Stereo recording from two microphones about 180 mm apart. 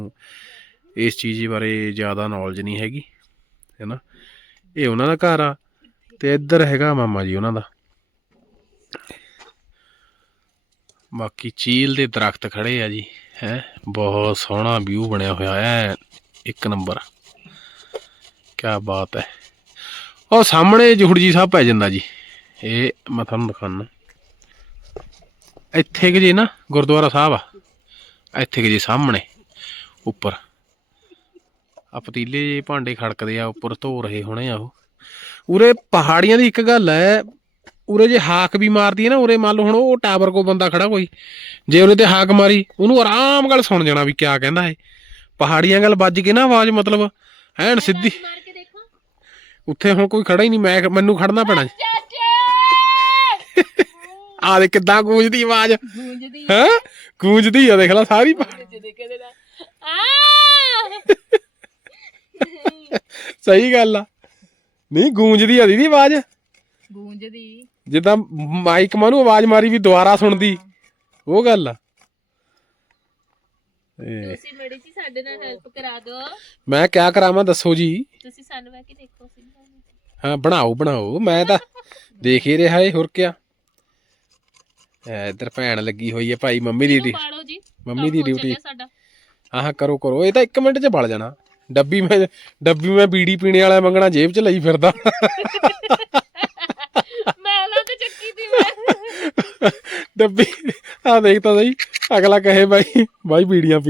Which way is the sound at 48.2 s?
60° right (ahead or behind).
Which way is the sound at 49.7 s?
5° right (ahead or behind).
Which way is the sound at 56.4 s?
5° right (ahead or behind).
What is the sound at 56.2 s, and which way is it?
A man's voice, 15° left (ahead or behind).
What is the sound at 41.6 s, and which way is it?
A man's voice, 5° right (ahead or behind).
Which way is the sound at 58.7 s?
10° right (ahead or behind).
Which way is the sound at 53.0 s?
Centre (ahead or behind).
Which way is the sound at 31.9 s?
Centre (ahead or behind).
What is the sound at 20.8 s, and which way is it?
Speech, 5° left (ahead or behind).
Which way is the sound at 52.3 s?
10° left (ahead or behind).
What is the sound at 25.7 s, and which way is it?
Speech, 10° left (ahead or behind).